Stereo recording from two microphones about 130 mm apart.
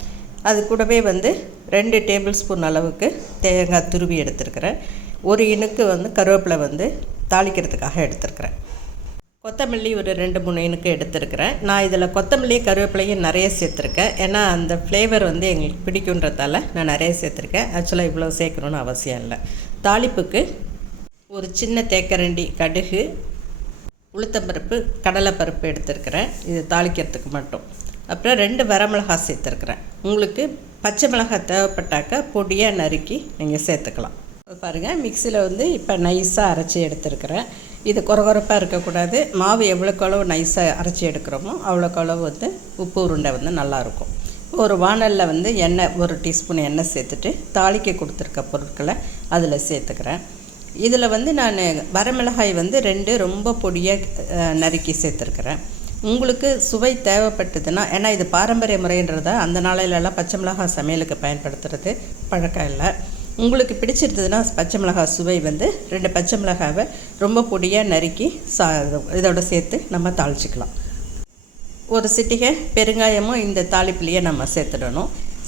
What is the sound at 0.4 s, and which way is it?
A woman's voice, 10° right (ahead or behind).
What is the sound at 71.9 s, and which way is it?
A woman's voice, 15° right (ahead or behind).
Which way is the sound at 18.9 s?
15° right (ahead or behind).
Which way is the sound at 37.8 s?
15° right (ahead or behind).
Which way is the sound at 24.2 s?
10° right (ahead or behind).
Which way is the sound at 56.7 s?
15° right (ahead or behind).